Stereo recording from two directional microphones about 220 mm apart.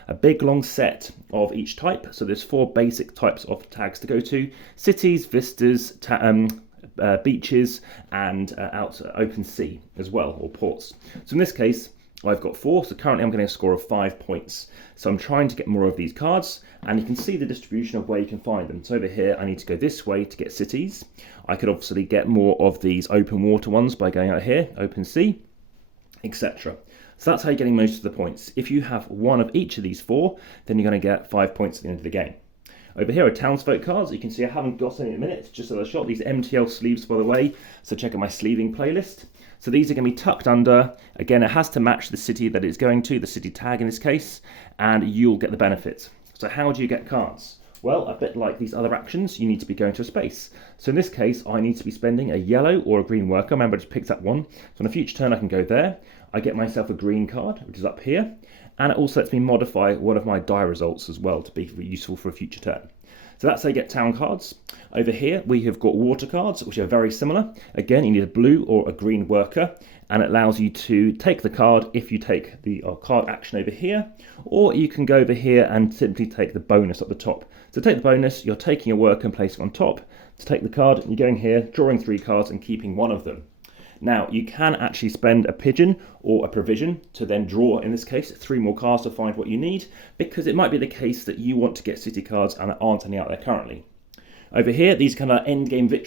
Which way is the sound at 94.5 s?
40° right (ahead or behind).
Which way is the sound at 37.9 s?
35° right (ahead or behind).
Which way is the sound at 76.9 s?
40° right (ahead or behind).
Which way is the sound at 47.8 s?
35° right (ahead or behind).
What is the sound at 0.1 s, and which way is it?
Speech, 50° right (ahead or behind).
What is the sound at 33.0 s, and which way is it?
Speech, 50° right (ahead or behind).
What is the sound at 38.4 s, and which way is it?
Speech, 45° right (ahead or behind).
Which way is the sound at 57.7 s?
45° right (ahead or behind).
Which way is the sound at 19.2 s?
45° right (ahead or behind).